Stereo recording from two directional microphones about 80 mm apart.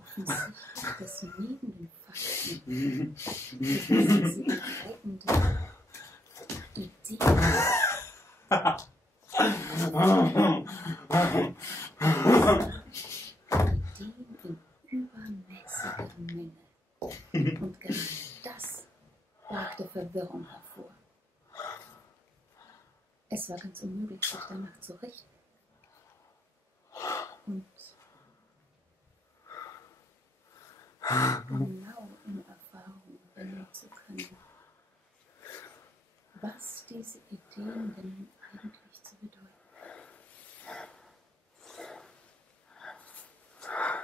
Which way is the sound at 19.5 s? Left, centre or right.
Right.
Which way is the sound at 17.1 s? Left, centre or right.
Left.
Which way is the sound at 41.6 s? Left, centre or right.
Centre.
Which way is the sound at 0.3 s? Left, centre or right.
Left.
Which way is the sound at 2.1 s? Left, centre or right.
Left.